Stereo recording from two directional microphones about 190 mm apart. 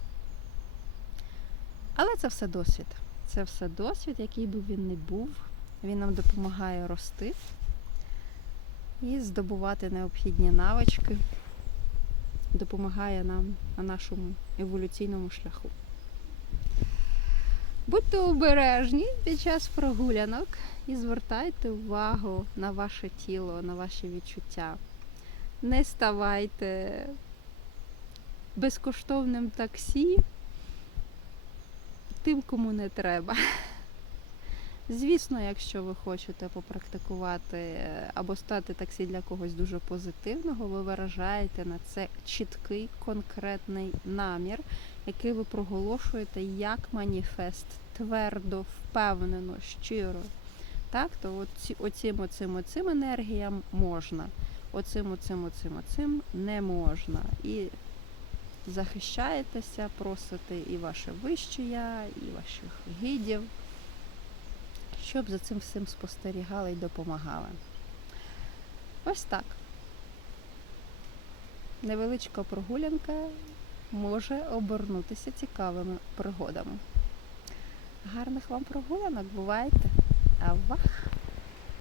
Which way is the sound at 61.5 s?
20° right (ahead or behind).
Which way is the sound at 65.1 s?
15° right (ahead or behind).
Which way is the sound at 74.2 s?
20° right (ahead or behind).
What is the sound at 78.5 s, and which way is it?
Speech, 25° right (ahead or behind).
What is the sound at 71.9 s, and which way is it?
Speech, 25° right (ahead or behind).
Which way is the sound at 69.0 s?
20° right (ahead or behind).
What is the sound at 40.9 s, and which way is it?
Speech, 20° right (ahead or behind).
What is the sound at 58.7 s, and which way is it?
Speech, 20° right (ahead or behind).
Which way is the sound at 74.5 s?
35° right (ahead or behind).